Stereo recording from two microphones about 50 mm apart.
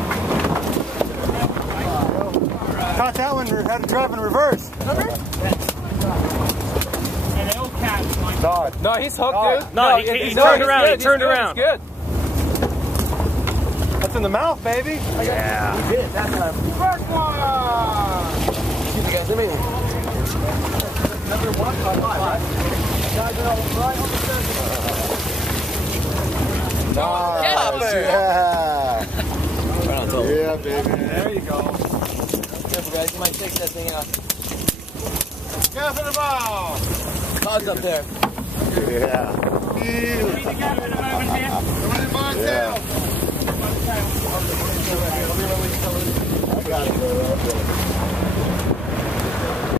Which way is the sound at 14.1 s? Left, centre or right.
Centre.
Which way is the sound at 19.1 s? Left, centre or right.
Right.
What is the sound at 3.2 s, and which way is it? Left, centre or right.
Speech, right.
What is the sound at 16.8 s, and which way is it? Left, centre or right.
Vehicle, right.